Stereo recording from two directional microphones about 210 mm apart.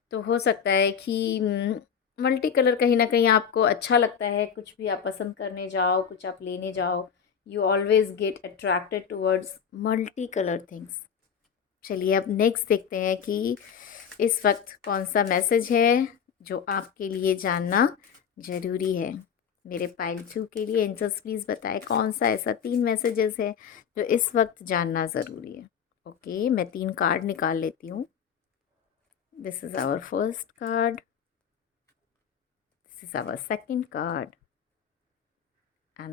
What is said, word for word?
तो हो सकता है कि मल्टी कलर कहीं ना कहीं आपको अच्छा लगता है, कुछ भी आप पसंद करने जाओ, कुछ आप लेने जाओ, you always get attracted towards multi colour things. चलिए अब नेक्स्ट देखते हैं कि इस वक्त कौन सा मैसेज है जो आपके लिए जानना ज़रूरी है। मेरे पाइल टू के लिए एंजल्स प्लीज़ बताएं कौन सा ऐसा तीन मैसेजेस है जो इस वक्त जानना ज़रूरी है। ओके, मैं तीन कार्ड निकाल लेती हूँ। This is our first card, this is our second card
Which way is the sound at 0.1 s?
55° left (ahead or behind).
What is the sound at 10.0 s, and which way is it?
Speech, 35° left (ahead or behind).